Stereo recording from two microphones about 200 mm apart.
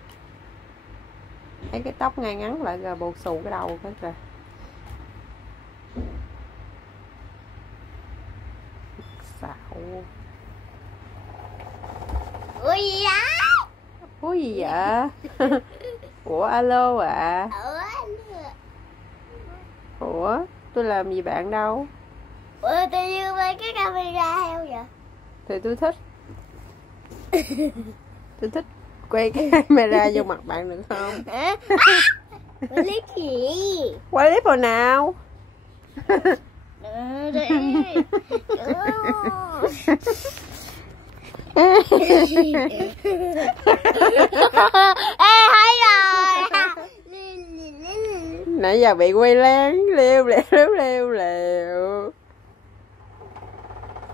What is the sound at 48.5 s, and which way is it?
Speech, 20° left (ahead or behind).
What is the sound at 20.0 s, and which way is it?
Child singing, centre (ahead or behind).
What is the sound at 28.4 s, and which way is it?
Speech, 10° right (ahead or behind).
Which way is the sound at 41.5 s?
25° left (ahead or behind).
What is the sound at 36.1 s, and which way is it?
Speech, 10° left (ahead or behind).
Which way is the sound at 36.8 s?
Centre (ahead or behind).